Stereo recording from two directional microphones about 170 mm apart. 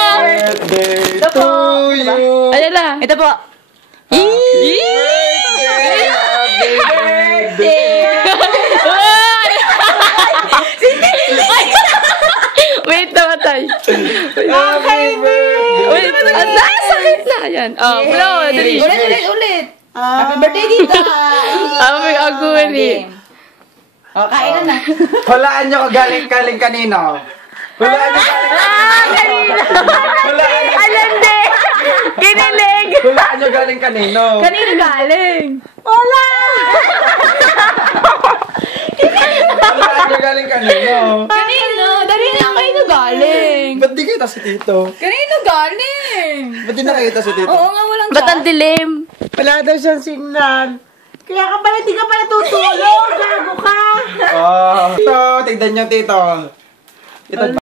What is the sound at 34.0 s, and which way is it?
A woman's voice, 45° right (ahead or behind).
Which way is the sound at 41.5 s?
55° right (ahead or behind).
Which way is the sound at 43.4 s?
60° right (ahead or behind).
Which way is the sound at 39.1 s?
5° right (ahead or behind).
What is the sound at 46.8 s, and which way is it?
Speech, 45° right (ahead or behind).